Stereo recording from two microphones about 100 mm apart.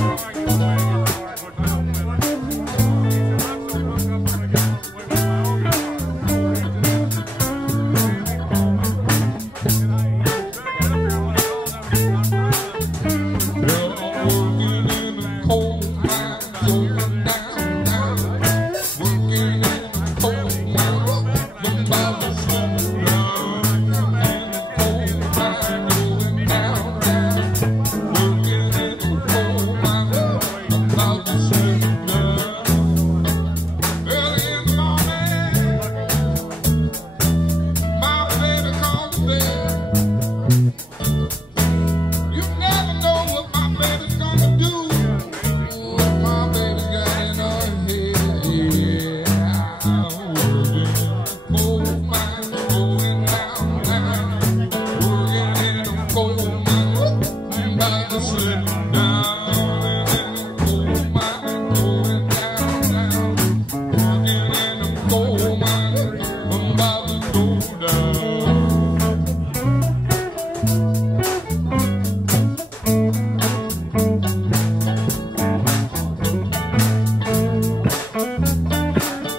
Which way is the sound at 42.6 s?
50° left (ahead or behind).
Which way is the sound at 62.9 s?
50° left (ahead or behind).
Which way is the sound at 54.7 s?
50° left (ahead or behind).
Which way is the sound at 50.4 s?
50° left (ahead or behind).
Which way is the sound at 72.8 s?
10° left (ahead or behind).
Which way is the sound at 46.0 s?
45° left (ahead or behind).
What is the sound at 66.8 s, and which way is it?
Music, 50° left (ahead or behind).